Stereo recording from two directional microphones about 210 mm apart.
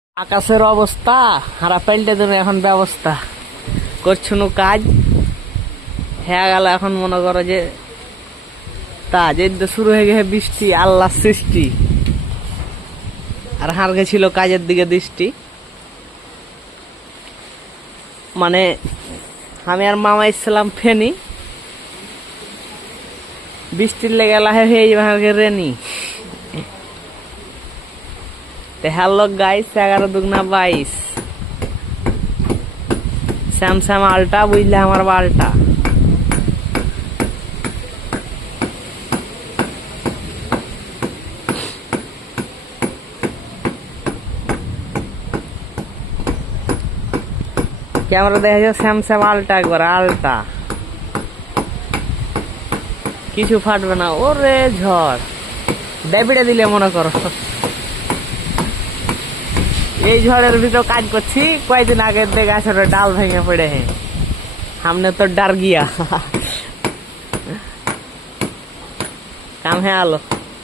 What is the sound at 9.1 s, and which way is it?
Speech, centre (ahead or behind).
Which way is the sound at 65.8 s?
15° left (ahead or behind).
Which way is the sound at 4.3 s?
Centre (ahead or behind).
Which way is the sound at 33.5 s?
5° right (ahead or behind).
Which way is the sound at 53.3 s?
5° right (ahead or behind).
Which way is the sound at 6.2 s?
5° right (ahead or behind).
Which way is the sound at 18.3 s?
10° right (ahead or behind).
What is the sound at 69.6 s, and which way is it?
Speech, 10° right (ahead or behind).